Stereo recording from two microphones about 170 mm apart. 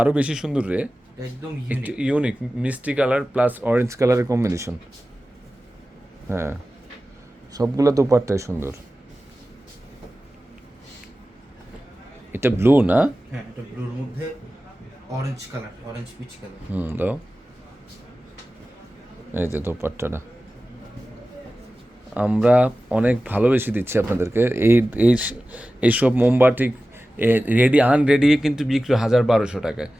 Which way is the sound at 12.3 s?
15° right (ahead or behind).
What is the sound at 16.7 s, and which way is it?
Speech, 10° right (ahead or behind).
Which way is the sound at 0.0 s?
5° right (ahead or behind).